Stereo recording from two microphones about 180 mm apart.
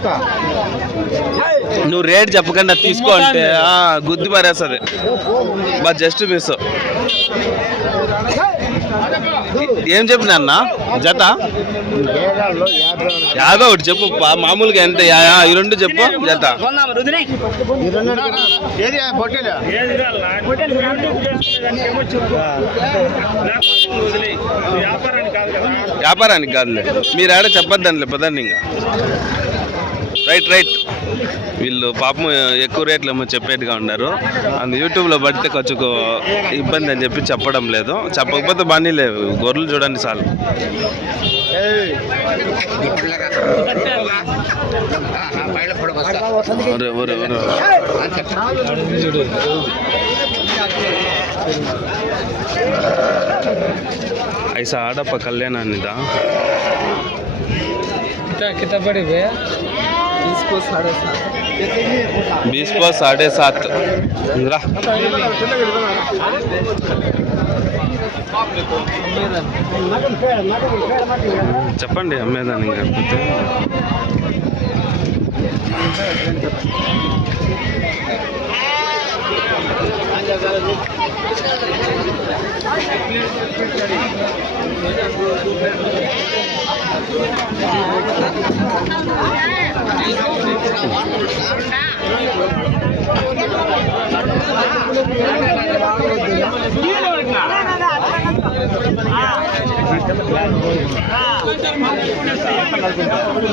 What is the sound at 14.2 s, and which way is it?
A man's voice, 40° right (ahead or behind).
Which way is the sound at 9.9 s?
20° right (ahead or behind).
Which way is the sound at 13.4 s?
25° right (ahead or behind).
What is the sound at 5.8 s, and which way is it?
Speech, 5° right (ahead or behind).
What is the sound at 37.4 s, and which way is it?
Speech, 5° left (ahead or behind).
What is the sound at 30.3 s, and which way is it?
A man's voice, 10° right (ahead or behind).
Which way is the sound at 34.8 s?
20° right (ahead or behind).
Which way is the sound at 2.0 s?
25° right (ahead or behind).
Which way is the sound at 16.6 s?
65° right (ahead or behind).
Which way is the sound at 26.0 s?
15° right (ahead or behind).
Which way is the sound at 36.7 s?
10° right (ahead or behind).